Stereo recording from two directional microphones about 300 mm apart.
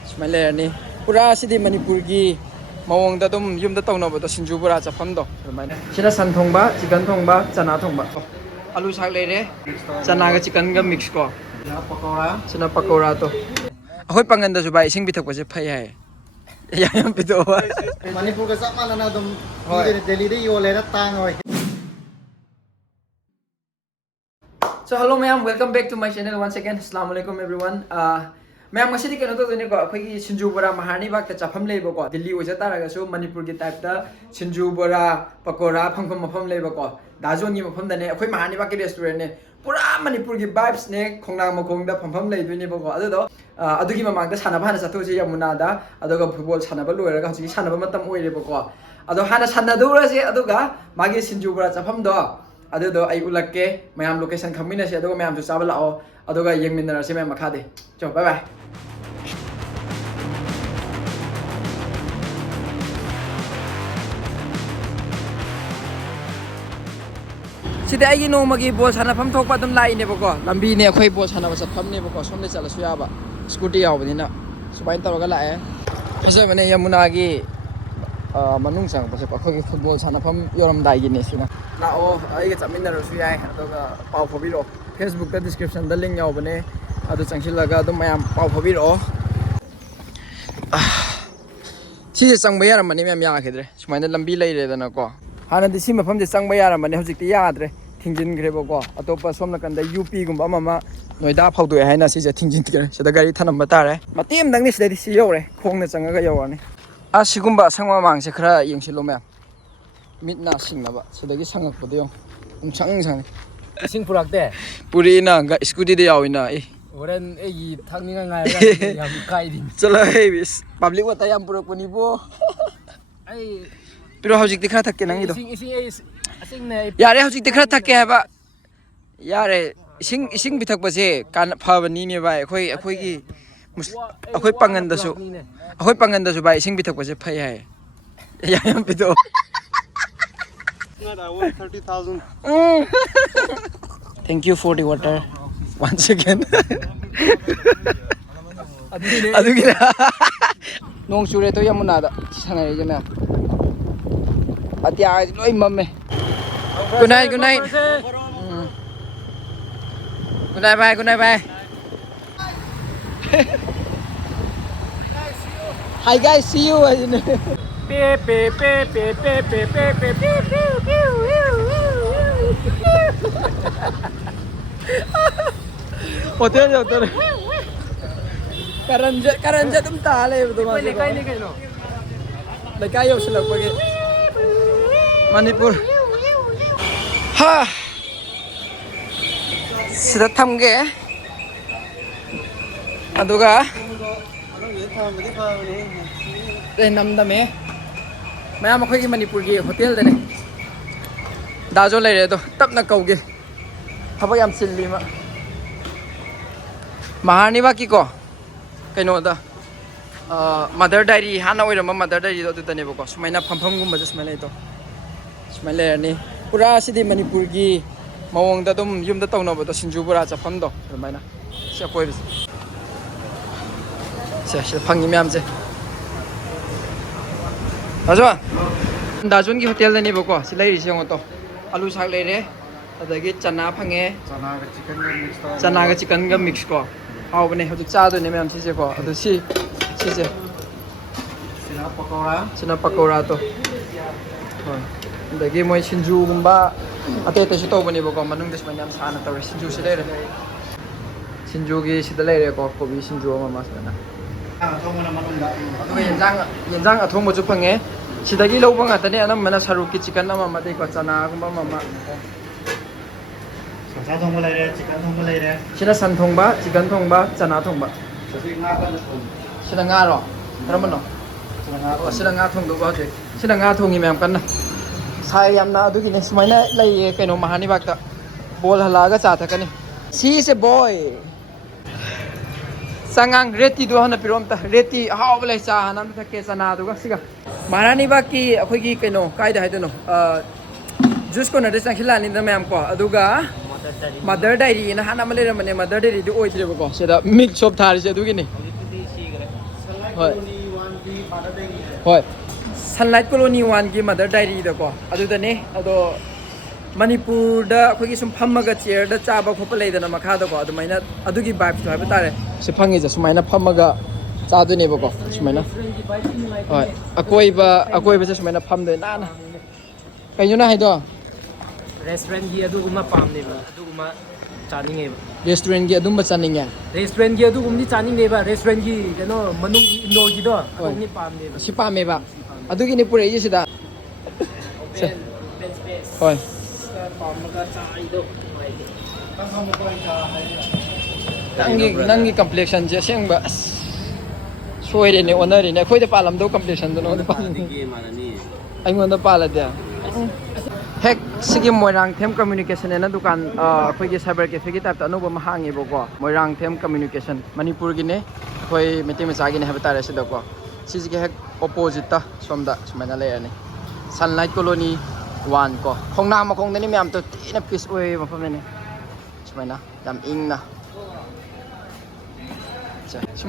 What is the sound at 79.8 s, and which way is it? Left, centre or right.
Speech, right.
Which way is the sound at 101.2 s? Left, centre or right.
Left.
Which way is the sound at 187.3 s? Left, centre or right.
Centre.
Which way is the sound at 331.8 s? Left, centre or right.
Centre.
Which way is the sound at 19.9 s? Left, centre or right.
Centre.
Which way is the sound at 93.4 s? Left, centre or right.
Centre.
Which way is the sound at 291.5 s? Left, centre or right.
Centre.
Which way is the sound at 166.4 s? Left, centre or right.
Centre.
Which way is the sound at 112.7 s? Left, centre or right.
Centre.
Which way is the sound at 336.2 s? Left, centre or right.
Centre.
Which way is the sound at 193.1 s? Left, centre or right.
Centre.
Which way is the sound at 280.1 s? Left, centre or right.
Centre.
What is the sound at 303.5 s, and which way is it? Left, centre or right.
A man's voice, centre.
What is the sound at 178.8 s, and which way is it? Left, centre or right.
Speech, centre.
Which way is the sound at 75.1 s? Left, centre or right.
Centre.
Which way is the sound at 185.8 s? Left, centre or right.
Left.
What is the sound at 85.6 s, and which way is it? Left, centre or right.
Speech, centre.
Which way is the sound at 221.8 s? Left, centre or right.
Centre.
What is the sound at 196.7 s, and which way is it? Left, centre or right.
A man's voice, left.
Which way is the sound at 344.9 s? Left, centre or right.
Centre.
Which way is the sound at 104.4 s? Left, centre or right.
Centre.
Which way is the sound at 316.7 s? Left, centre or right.
Centre.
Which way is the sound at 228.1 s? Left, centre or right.
Centre.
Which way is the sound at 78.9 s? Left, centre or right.
Centre.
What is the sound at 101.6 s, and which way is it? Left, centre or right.
Speech, centre.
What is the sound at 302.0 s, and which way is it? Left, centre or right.
Speech, centre.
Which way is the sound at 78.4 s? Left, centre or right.
Right.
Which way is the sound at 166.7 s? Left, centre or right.
Centre.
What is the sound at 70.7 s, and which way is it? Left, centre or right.
Speech, centre.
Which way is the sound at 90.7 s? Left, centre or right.
Centre.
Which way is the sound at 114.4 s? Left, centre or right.
Centre.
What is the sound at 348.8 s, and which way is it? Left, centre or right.
Speech, centre.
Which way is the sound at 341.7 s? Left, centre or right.
Centre.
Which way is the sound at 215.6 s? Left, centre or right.
Centre.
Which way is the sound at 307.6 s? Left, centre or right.
Centre.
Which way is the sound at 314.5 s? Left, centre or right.
Centre.